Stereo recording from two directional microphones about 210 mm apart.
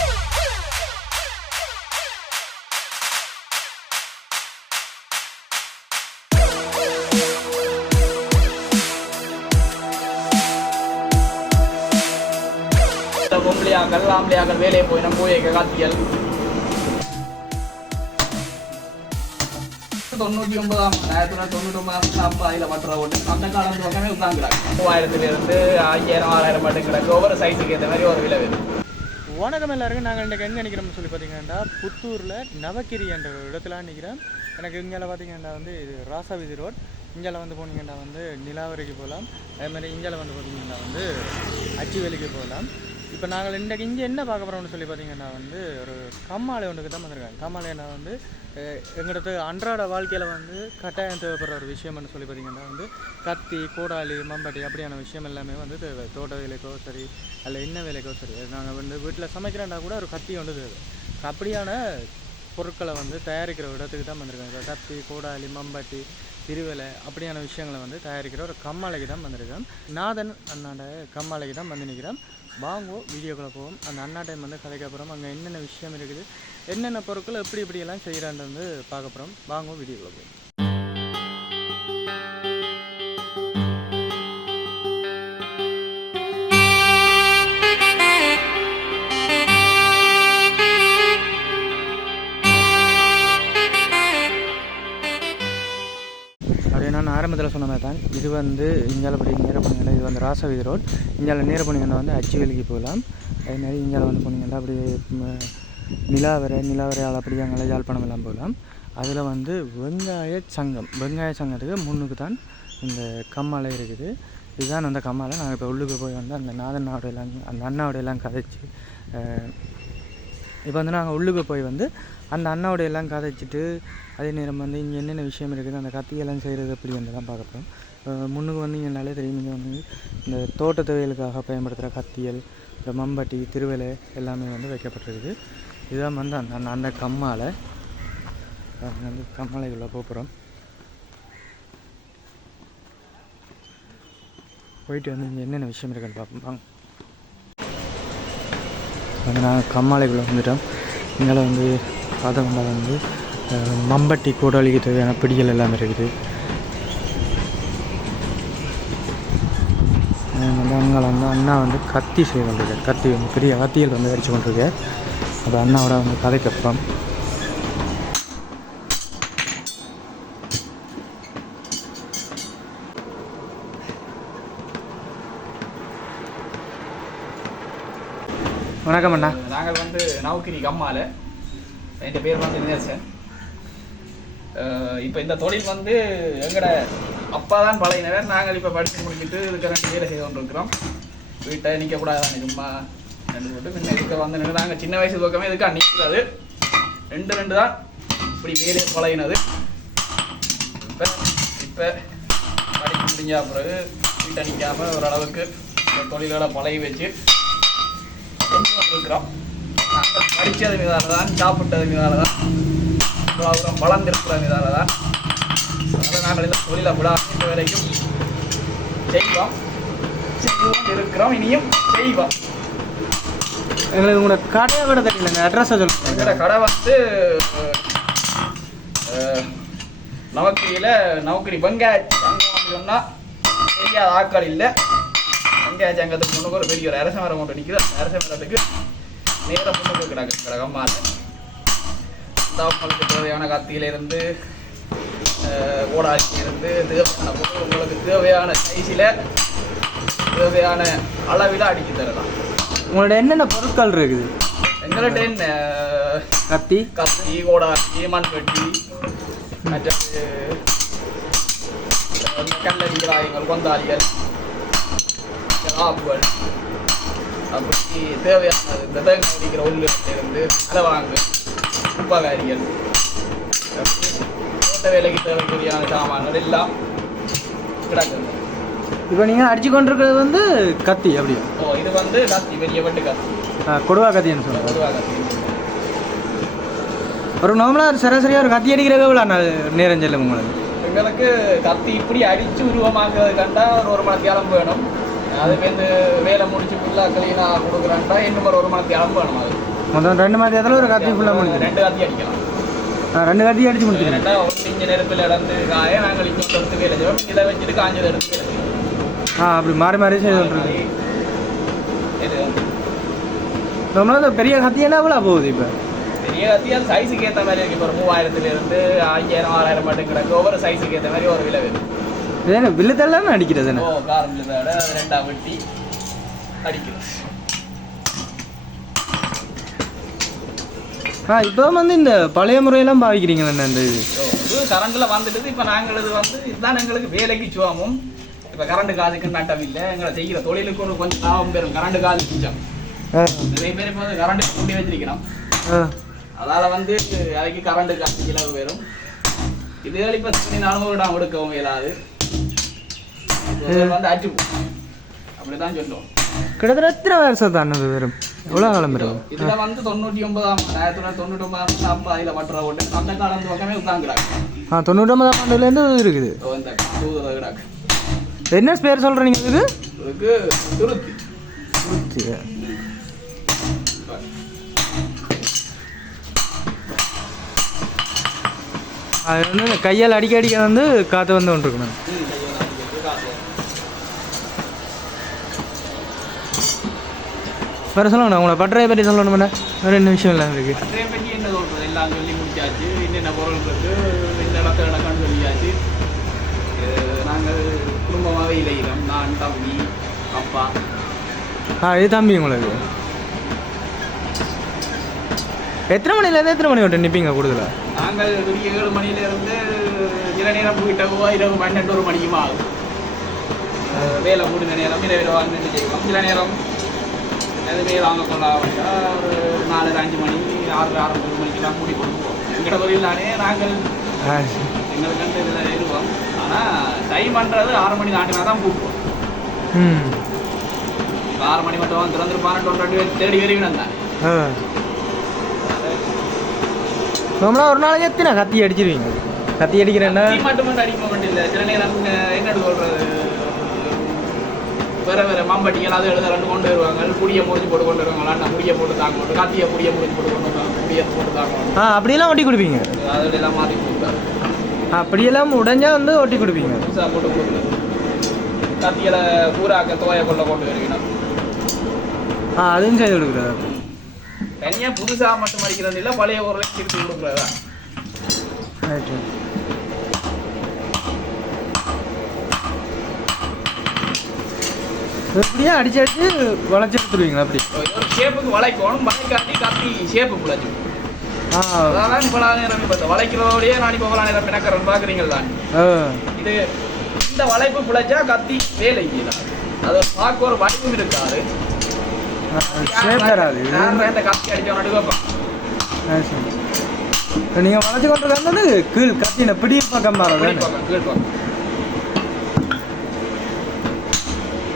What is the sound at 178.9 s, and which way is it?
Speech, 5° right (ahead or behind).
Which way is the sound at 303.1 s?
15° right (ahead or behind).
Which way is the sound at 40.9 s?
5° right (ahead or behind).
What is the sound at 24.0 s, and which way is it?
Speech, 15° right (ahead or behind).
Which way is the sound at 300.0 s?
10° right (ahead or behind).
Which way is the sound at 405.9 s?
Centre (ahead or behind).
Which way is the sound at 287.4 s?
Centre (ahead or behind).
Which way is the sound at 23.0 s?
Centre (ahead or behind).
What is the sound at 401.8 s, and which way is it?
Speech, centre (ahead or behind).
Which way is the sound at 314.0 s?
5° right (ahead or behind).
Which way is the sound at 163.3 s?
15° left (ahead or behind).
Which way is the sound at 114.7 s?
Centre (ahead or behind).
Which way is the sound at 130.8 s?
5° left (ahead or behind).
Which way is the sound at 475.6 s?
10° left (ahead or behind).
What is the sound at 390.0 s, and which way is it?
Speech, centre (ahead or behind).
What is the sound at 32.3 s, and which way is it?
Speech, 5° right (ahead or behind).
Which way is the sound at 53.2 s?
Centre (ahead or behind).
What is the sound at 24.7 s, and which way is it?
Speech, centre (ahead or behind).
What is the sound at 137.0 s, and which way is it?
Speech, 20° left (ahead or behind).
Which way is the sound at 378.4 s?
Centre (ahead or behind).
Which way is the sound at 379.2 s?
Centre (ahead or behind).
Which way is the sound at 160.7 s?
5° left (ahead or behind).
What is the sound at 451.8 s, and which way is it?
Speech, centre (ahead or behind).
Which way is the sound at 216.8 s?
Centre (ahead or behind).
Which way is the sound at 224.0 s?
10° right (ahead or behind).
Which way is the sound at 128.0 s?
15° right (ahead or behind).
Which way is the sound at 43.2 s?
Centre (ahead or behind).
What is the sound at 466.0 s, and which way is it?
Speech, centre (ahead or behind).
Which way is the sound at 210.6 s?
5° left (ahead or behind).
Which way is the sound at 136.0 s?
5° left (ahead or behind).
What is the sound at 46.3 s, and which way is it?
Speech, centre (ahead or behind).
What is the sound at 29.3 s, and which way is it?
Speech, 5° right (ahead or behind).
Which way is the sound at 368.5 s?
10° right (ahead or behind).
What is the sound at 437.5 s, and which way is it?
Speech, 5° right (ahead or behind).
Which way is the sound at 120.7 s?
5° left (ahead or behind).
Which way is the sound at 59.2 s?
5° right (ahead or behind).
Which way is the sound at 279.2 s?
5° right (ahead or behind).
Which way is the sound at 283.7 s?
10° right (ahead or behind).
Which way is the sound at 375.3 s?
10° left (ahead or behind).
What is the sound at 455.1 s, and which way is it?
A man's voice, 10° left (ahead or behind).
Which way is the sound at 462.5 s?
5° left (ahead or behind).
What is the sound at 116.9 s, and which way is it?
Speech, 5° left (ahead or behind).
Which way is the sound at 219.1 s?
5° right (ahead or behind).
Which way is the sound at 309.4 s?
5° right (ahead or behind).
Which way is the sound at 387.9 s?
5° right (ahead or behind).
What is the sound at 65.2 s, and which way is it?
Speech, centre (ahead or behind).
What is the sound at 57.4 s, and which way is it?
Speech, 5° right (ahead or behind).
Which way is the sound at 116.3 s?
20° right (ahead or behind).